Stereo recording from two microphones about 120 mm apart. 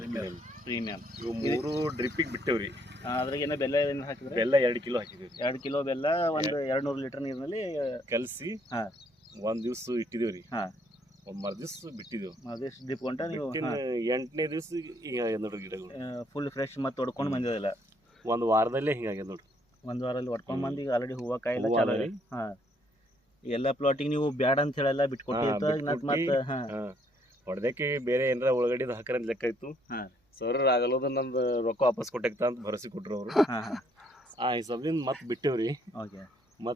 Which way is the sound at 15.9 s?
35° left (ahead or behind).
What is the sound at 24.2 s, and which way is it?
Speech, 45° left (ahead or behind).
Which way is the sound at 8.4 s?
30° right (ahead or behind).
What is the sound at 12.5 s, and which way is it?
Speech, 35° left (ahead or behind).